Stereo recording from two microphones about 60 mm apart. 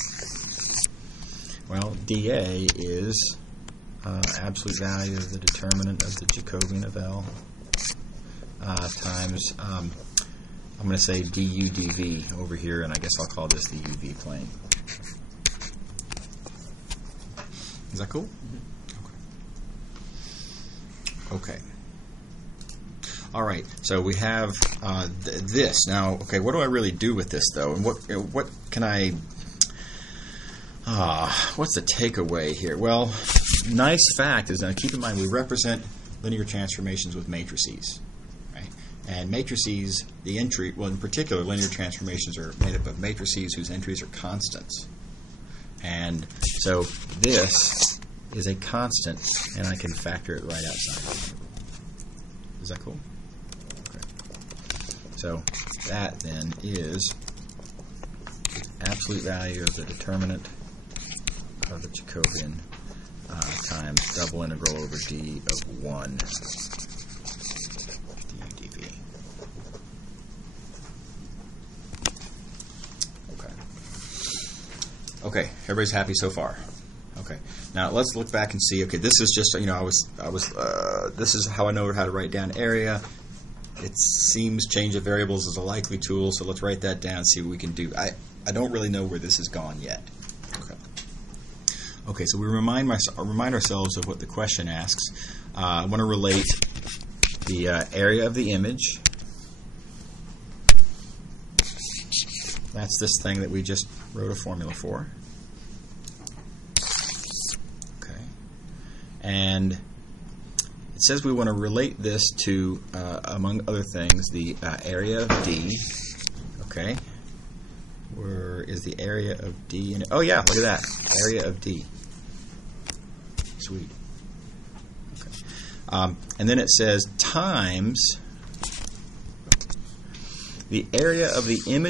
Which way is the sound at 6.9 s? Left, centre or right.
Right.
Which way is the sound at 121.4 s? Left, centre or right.
Right.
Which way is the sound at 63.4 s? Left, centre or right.
Centre.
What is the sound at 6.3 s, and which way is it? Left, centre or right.
Speech, right.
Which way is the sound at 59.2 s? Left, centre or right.
Right.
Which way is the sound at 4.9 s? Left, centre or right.
Centre.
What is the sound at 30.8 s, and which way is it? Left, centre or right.
Speech, centre.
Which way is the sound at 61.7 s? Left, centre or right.
Right.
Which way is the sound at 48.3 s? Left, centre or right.
Right.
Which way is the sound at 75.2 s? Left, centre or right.
Centre.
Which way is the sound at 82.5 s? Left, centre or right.
Centre.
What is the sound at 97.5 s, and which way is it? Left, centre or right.
Speech, centre.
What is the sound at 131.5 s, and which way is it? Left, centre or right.
Speech, centre.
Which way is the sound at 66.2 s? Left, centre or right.
Centre.